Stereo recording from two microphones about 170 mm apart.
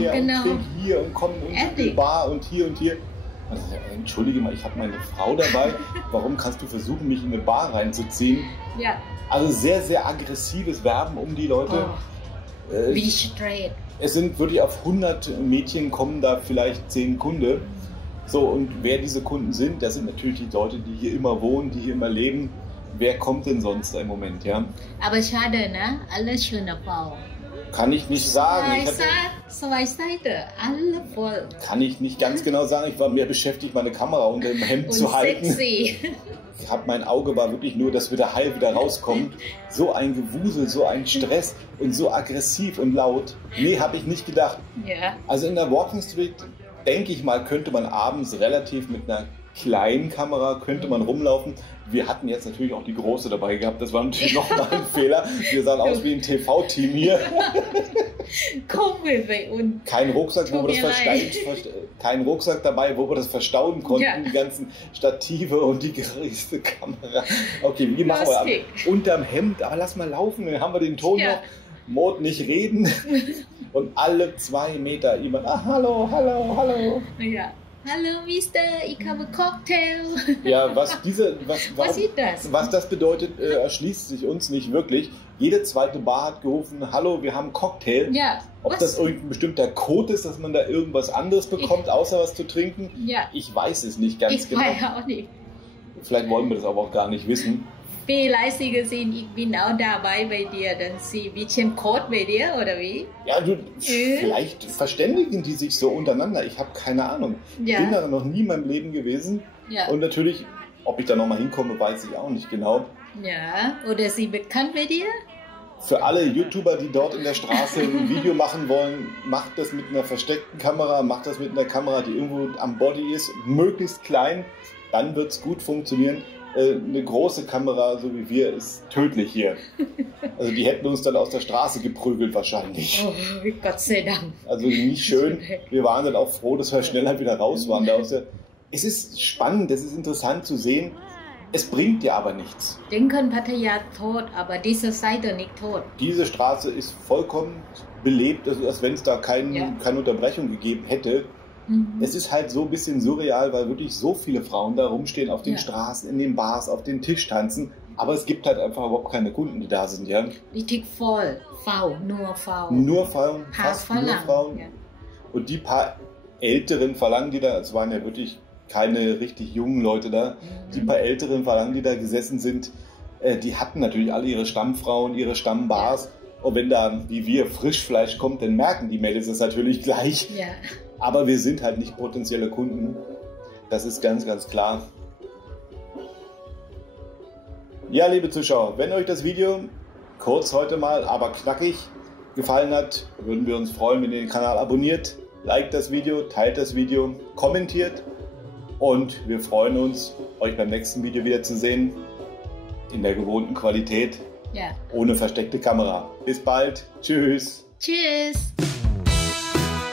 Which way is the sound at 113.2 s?
65° right (ahead or behind).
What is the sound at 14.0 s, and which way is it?
Speech, 25° right (ahead or behind).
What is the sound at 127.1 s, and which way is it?
Speech, 20° right (ahead or behind).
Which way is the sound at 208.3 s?
Centre (ahead or behind).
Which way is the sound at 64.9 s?
25° right (ahead or behind).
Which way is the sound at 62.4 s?
25° right (ahead or behind).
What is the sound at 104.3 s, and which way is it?
Speech, 25° right (ahead or behind).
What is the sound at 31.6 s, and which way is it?
Speech, 25° right (ahead or behind).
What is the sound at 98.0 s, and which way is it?
A woman's voice, 70° right (ahead or behind).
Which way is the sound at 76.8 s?
70° right (ahead or behind).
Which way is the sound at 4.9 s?
Centre (ahead or behind).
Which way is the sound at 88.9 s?
25° right (ahead or behind).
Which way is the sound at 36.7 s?
20° right (ahead or behind).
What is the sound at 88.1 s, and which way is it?
A woman's voice, 70° right (ahead or behind).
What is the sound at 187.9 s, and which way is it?
Speech, 20° right (ahead or behind).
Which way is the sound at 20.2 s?
25° right (ahead or behind).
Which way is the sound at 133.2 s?
70° right (ahead or behind).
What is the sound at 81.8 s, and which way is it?
A woman's voice, 65° right (ahead or behind).